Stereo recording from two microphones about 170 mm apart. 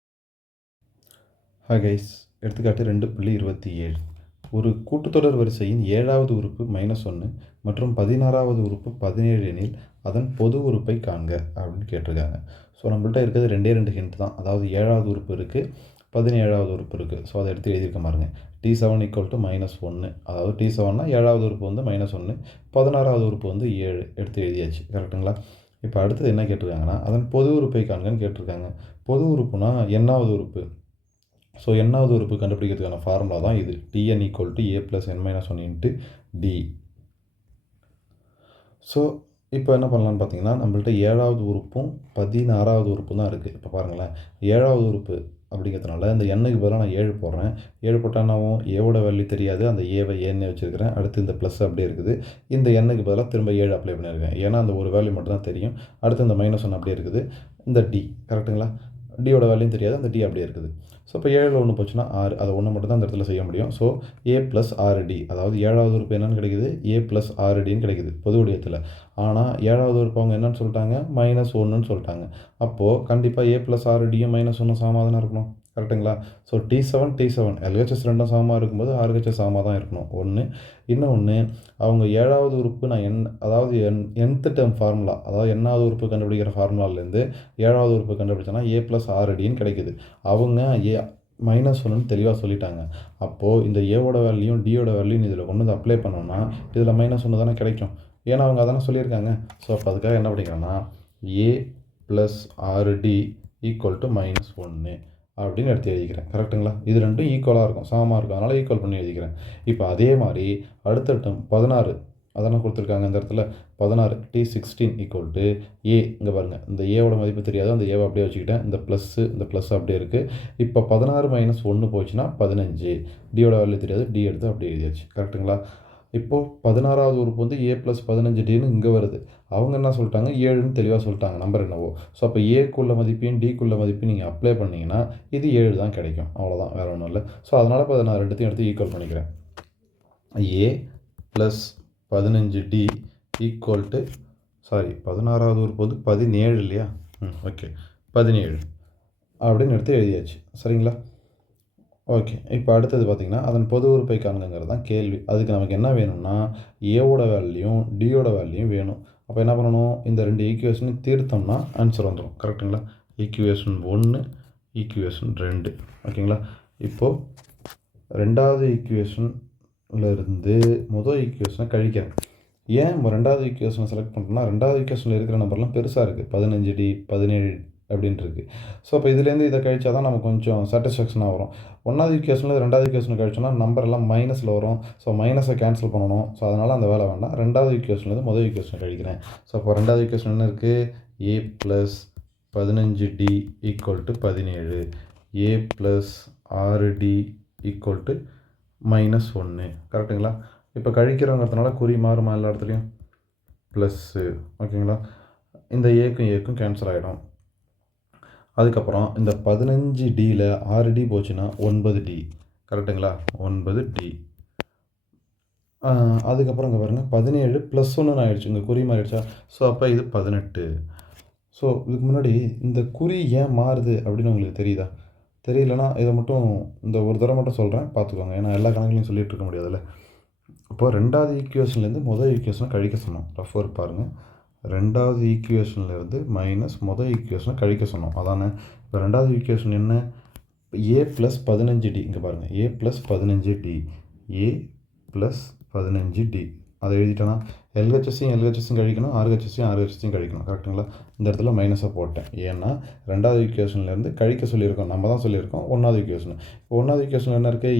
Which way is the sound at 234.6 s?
35° left (ahead or behind).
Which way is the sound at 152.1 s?
40° left (ahead or behind).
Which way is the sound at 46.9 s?
35° left (ahead or behind).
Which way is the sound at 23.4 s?
35° left (ahead or behind).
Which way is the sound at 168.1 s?
35° left (ahead or behind).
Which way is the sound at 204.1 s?
30° left (ahead or behind).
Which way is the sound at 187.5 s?
35° left (ahead or behind).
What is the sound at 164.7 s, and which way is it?
Speech, 30° left (ahead or behind).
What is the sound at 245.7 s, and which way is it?
Speech, 40° left (ahead or behind).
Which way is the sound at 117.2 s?
35° left (ahead or behind).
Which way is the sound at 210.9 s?
35° left (ahead or behind).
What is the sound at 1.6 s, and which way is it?
Speech, 35° left (ahead or behind).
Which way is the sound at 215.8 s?
30° left (ahead or behind).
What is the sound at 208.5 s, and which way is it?
Speech, 35° left (ahead or behind).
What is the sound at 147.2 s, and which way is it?
Speech, 35° left (ahead or behind).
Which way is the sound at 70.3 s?
35° left (ahead or behind).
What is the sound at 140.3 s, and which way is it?
Speech, 30° left (ahead or behind).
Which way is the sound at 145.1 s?
45° left (ahead or behind).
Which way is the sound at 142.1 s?
25° left (ahead or behind).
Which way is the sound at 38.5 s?
40° left (ahead or behind).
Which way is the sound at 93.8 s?
35° left (ahead or behind).